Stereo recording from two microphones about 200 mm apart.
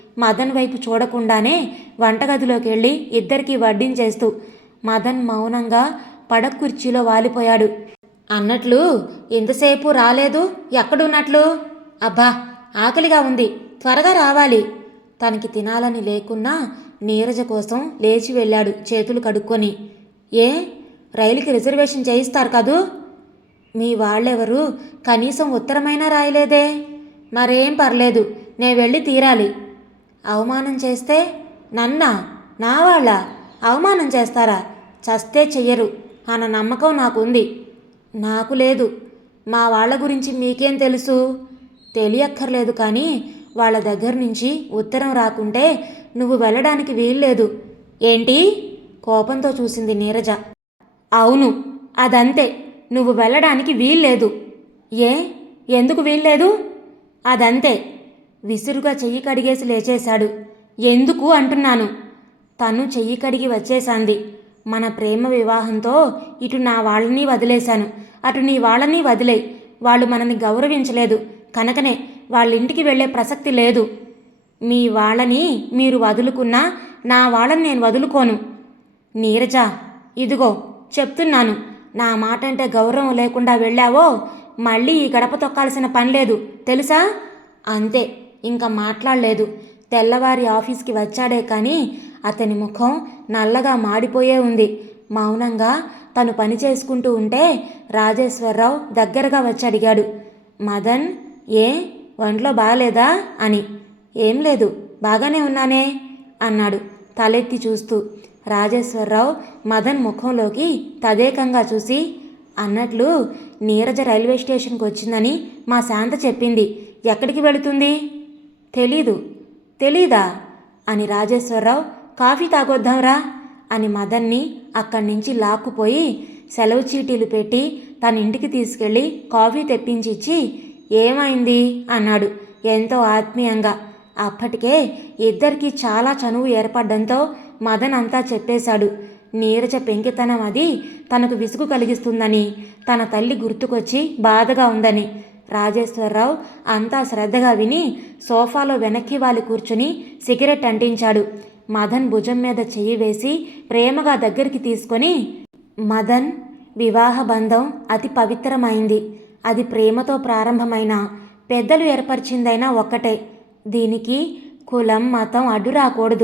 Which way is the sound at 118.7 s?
10° left (ahead or behind).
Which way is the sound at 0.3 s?
10° left (ahead or behind).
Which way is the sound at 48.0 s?
15° left (ahead or behind).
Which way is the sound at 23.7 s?
15° left (ahead or behind).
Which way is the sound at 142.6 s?
10° left (ahead or behind).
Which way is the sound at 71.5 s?
15° left (ahead or behind).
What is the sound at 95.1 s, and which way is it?
A woman's voice, 10° left (ahead or behind).